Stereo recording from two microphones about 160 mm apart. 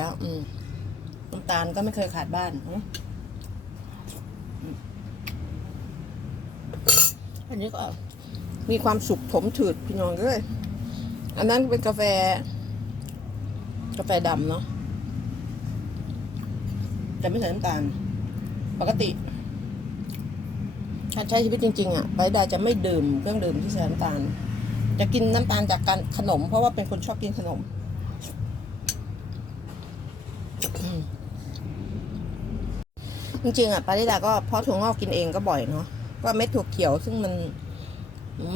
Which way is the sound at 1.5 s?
50° right (ahead or behind).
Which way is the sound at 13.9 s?
25° right (ahead or behind).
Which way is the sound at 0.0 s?
30° right (ahead or behind).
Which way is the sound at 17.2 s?
45° right (ahead or behind).